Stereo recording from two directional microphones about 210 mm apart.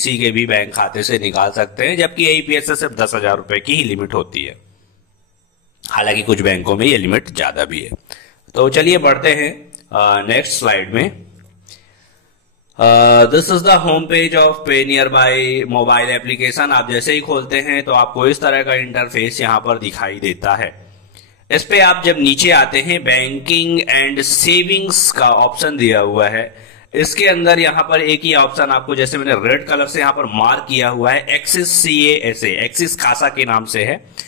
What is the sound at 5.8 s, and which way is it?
Speech, 40° left (ahead or behind).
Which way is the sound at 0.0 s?
50° left (ahead or behind).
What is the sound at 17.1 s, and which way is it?
A man's voice, 50° left (ahead or behind).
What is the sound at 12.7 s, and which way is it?
Speech, 50° left (ahead or behind).